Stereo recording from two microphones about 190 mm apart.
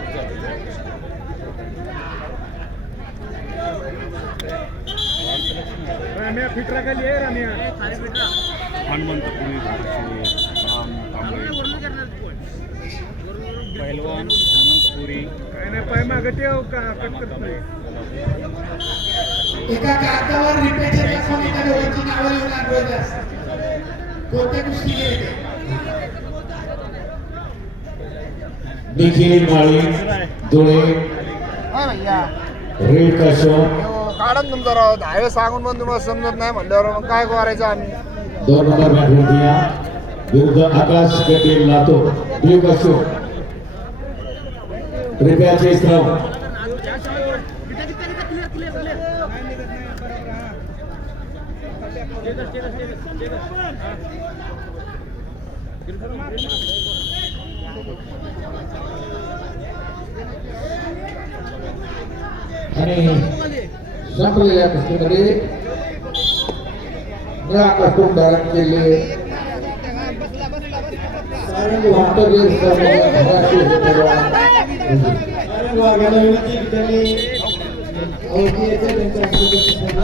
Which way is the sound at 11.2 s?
75° left (ahead or behind).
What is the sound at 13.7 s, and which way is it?
Speech, 75° left (ahead or behind).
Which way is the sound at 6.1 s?
75° left (ahead or behind).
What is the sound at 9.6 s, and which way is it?
Speech, 75° left (ahead or behind).